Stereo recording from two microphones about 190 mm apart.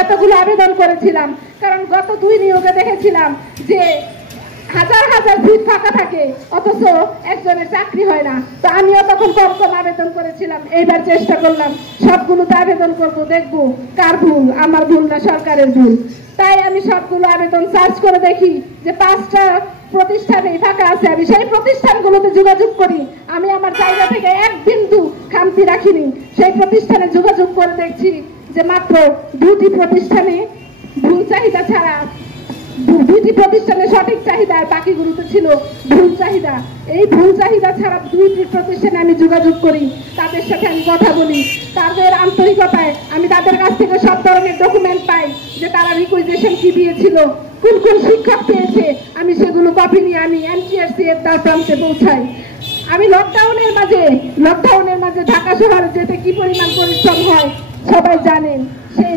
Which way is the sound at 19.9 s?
55° right (ahead or behind).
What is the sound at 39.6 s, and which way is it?
A woman's voice, 55° right (ahead or behind).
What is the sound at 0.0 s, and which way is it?
A woman's voice, 50° right (ahead or behind).